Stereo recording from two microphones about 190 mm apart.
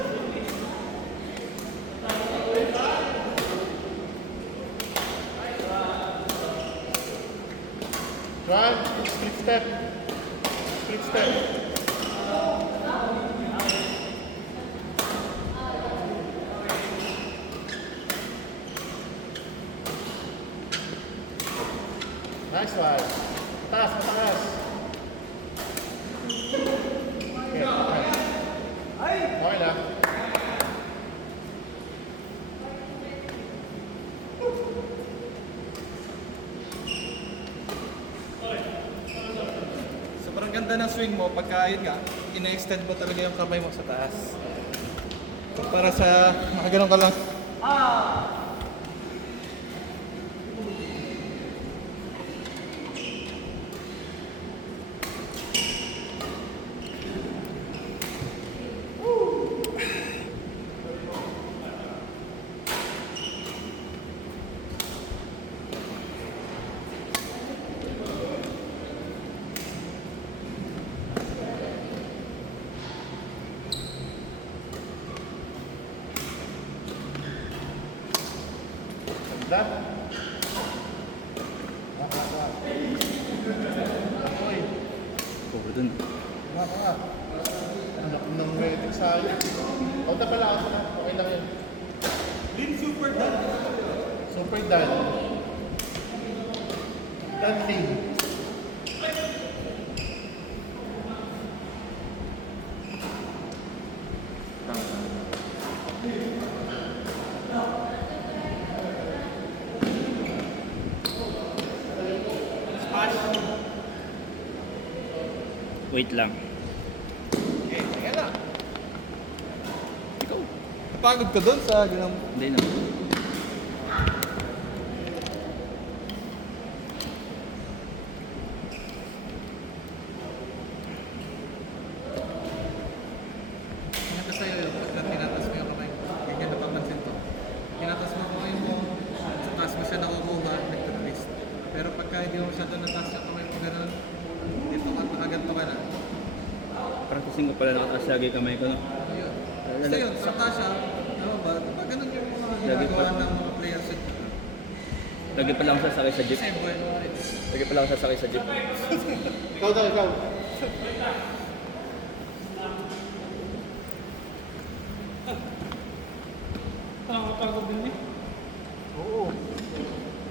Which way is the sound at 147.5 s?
60° left (ahead or behind).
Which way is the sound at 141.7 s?
55° left (ahead or behind).